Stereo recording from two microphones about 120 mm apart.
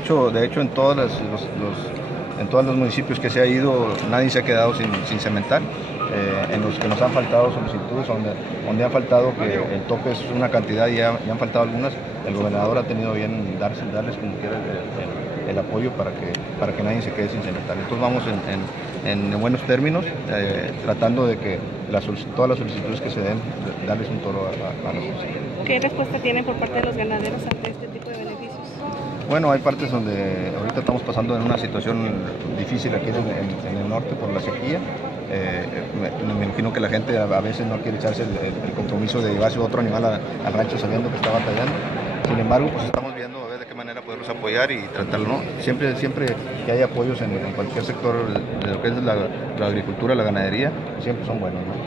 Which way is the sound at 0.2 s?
20° left (ahead or behind).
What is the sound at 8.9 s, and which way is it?
Speech, 15° left (ahead or behind).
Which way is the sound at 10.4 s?
15° left (ahead or behind).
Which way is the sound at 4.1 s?
25° right (ahead or behind).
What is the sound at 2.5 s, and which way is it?
Speech, 15° left (ahead or behind).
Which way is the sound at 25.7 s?
75° left (ahead or behind).